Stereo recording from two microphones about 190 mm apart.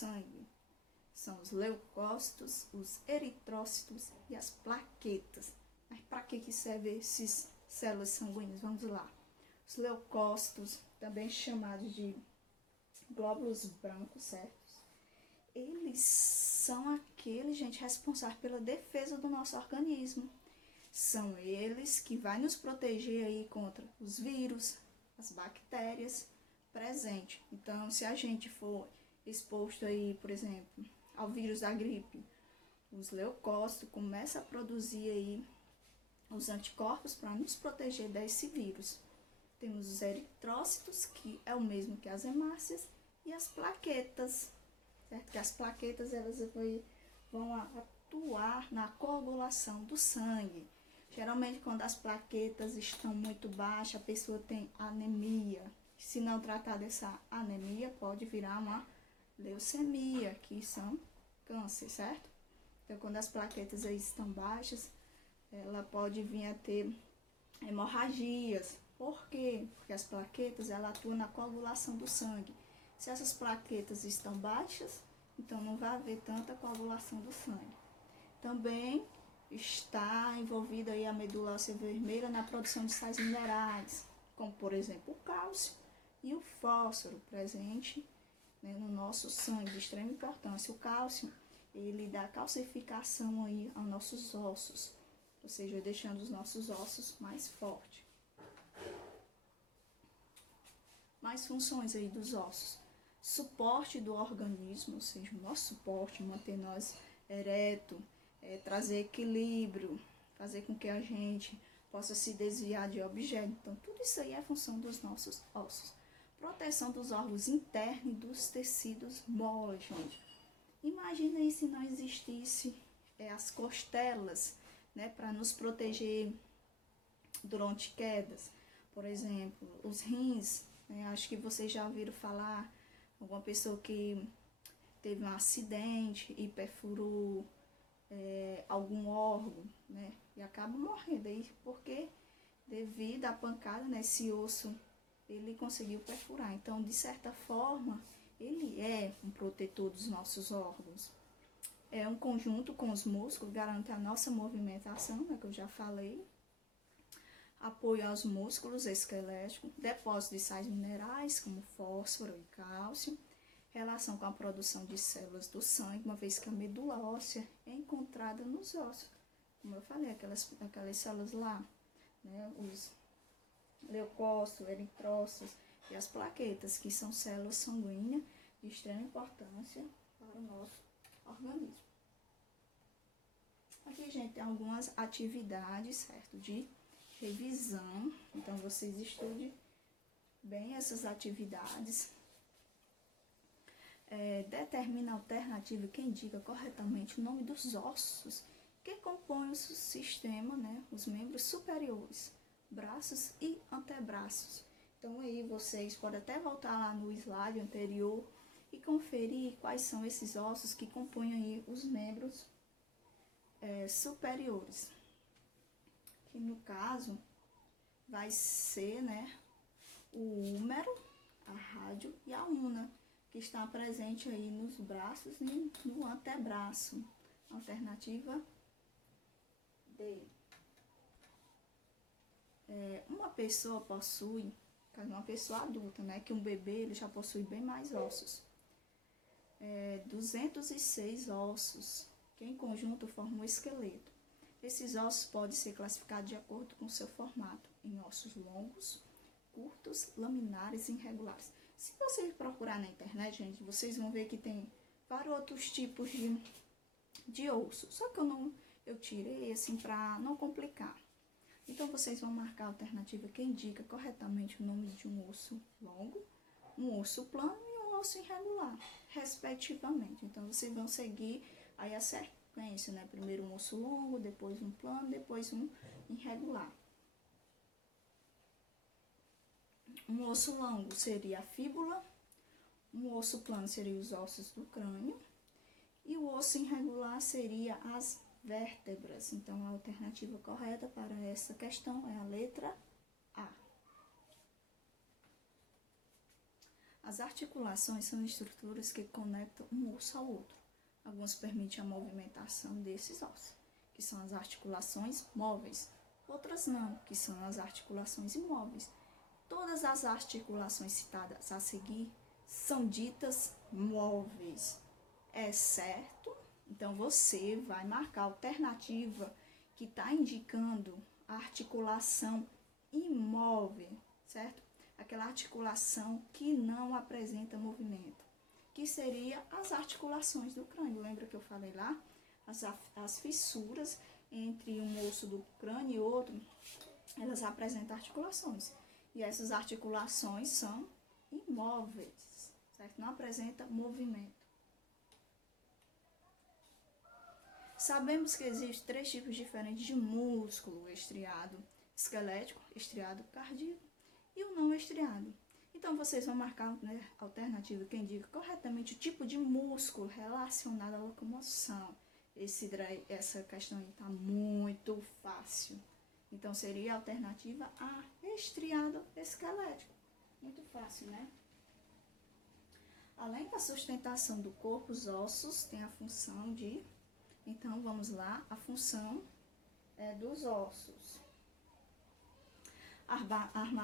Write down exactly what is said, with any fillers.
sangue. São os leucócitos, os eritrócitos e as plaquetas. Mas para que que servem essas células sanguíneas? Vamos lá. Os leucócitos, também chamados de glóbulos brancos, certo? Eles são aqueles, gente, responsáveis pela defesa do nosso organismo. São eles que vão nos proteger aí contra os vírus, as bactérias presentes. Então, se a gente for exposto aí, por exemplo, ao vírus da gripe, os leucócitos começam a produzir aí os anticorpos para nos proteger desse vírus. Temos os eritrócitos, que é o mesmo que as hemácias, e as plaquetas, certo? Que as plaquetas elas vão atuar na coagulação do sangue. Geralmente, quando as plaquetas estão muito baixas, a pessoa tem anemia. Se não tratar dessa anemia, pode virar uma leucemia, que são câncer, certo? Então, quando as plaquetas aí estão baixas, ela pode vir a ter hemorragias. Por quê? Porque as plaquetas, ela atuam na coagulação do sangue. Se essas plaquetas estão baixas, então não vai haver tanta coagulação do sangue. Também está envolvida aí a medula óssea vermelha na produção de sais minerais, como por exemplo o cálcio e o fósforo, presente, né, no nosso sangue, de extrema importância. O cálcio, ele dá calcificação aí aos nossos ossos, ou seja, deixando os nossos ossos mais fortes. Mais funções aí dos ossos. Suporte do organismo, ou seja, o nosso suporte, manter nós ereto, é, trazer equilíbrio, fazer com que a gente possa se desviar de objetos. Então, tudo isso aí é função dos nossos ossos. Proteção dos órgãos internos e dos tecidos moles, gente. Imagina aí se não existisse é, as costelas, né, para nos proteger durante quedas. Por exemplo, os rins, né, acho que vocês já ouviram falar, alguma pessoa que teve um acidente e perfurou é, algum órgão, né, e acaba morrendo aí, porque devido à pancada, né, esse osso, ele conseguiu perfurar. Então, de certa forma, ele é um protetor dos nossos órgãos. É um conjunto com os músculos, garante a nossa movimentação, né, que eu já falei. Apoio aos músculos esqueléticos, depósito de sais minerais, como fósforo e cálcio, relação com a produção de células do sangue, uma vez que a medula óssea é encontrada nos ossos. Como eu falei, aquelas, aquelas células lá, né, os leucócitos, eritrócitos e as plaquetas, que são células sanguíneas de extrema importância para o nosso organismo. Aqui, gente, tem algumas atividades, certo, de revisão. Então, vocês estudem bem essas atividades. É, determina a alternativa que indica corretamente o nome dos ossos que compõem o sistema, né, os membros superiores, braços e antebraços. Então aí vocês podem até voltar lá no slide anterior e conferir quais são esses ossos que compõem aí os membros é, superiores. Que no caso vai ser, né, o húmero, a rádio e a una, que está presente aí nos braços e no antebraço. Alternativa D. É, uma pessoa possui, uma pessoa adulta, né, que um bebê ele já possui bem mais ossos. É, duzentos e seis ossos, que em conjunto formam o esqueleto. Esses ossos podem ser classificados de acordo com seu formato, em ossos longos, curtos, laminares e irregulares. Se vocês procurar na internet, gente, vocês vão ver que tem vários outros tipos de, de osso. Só que eu, não, eu tirei assim para não complicar. Então, vocês vão marcar a alternativa que indica corretamente o nome de um osso longo, um osso plano e um osso irregular, respectivamente. Então, vocês vão seguir aí a sequência, né? Primeiro um osso longo, depois um plano, depois um irregular. Um osso longo seria a fíbula, um osso plano seria os ossos do crânio e o osso irregular seria as vértebras. Então, a alternativa correta para essa questão é a letra A. As articulações são estruturas que conectam um osso ao outro. Algumas permitem a movimentação desses ossos, que são as articulações móveis. Outras não, que são as articulações imóveis. Todas as articulações citadas a seguir são ditas móveis, exceto, então você vai marcar a alternativa que está indicando a articulação imóvel, certo? Aquela articulação que não apresenta movimento, que seria as articulações do crânio. Lembra que eu falei lá? As, as fissuras entre um osso do crânio e outro, elas apresentam articulações. E essas articulações são imóveis, certo? Não apresenta movimento. Sabemos que existem três tipos diferentes de músculo: o estriado esquelético, estriado cardíaco e o não estriado. Então, vocês vão marcar, né, a alternativa que indica corretamente o tipo de músculo relacionado à locomoção. Esse, essa questão aí está muito fácil. Então, seria a alternativa A, estriado esquelético. Muito fácil, né? Além da sustentação do corpo, os ossos têm a função de... Então, vamos lá, a função é dos ossos. Arma, arma,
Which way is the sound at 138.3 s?
45° left (ahead or behind).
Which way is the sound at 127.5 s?
40° left (ahead or behind).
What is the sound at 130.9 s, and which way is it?
Speech, 45° left (ahead or behind).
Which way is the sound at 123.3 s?
50° left (ahead or behind).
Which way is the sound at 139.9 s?
45° left (ahead or behind).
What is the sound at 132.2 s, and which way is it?
Speech, 50° left (ahead or behind).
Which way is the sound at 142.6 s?
50° left (ahead or behind).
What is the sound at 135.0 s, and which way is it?
Speech, 45° left (ahead or behind).